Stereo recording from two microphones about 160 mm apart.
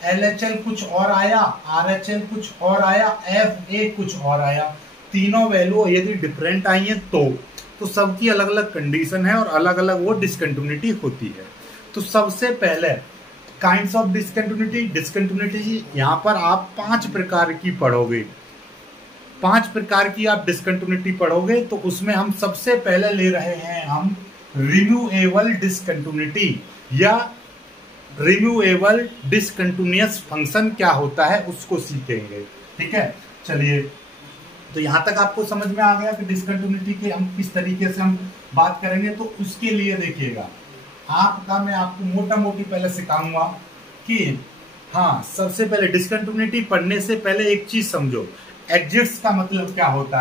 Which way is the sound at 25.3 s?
25° right (ahead or behind).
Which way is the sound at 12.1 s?
5° right (ahead or behind).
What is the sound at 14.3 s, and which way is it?
Speech, 15° right (ahead or behind).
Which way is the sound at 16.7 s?
5° right (ahead or behind).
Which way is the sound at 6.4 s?
15° right (ahead or behind).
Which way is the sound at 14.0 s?
Centre (ahead or behind).